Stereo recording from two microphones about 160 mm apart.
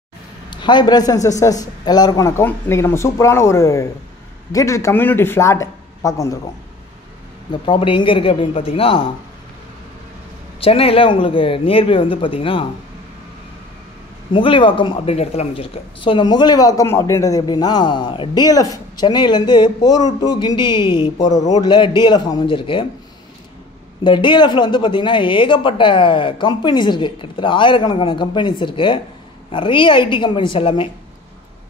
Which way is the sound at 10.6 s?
35° left (ahead or behind).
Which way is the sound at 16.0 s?
30° left (ahead or behind).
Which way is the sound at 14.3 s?
30° left (ahead or behind).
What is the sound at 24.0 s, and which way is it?
Speech, 30° left (ahead or behind).